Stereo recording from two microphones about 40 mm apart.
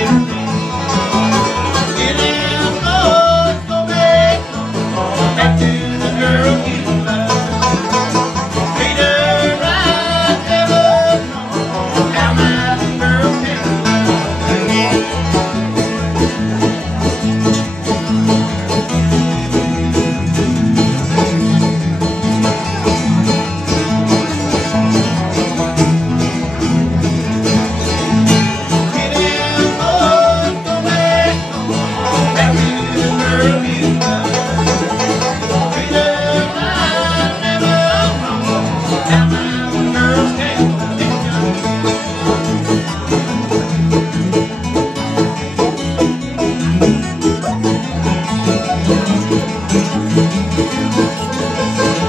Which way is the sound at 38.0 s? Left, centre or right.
Centre.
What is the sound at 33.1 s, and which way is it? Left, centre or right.
Music, centre.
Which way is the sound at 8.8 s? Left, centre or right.
Centre.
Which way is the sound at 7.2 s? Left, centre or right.
Centre.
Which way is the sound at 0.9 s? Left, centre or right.
Centre.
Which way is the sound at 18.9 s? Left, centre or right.
Left.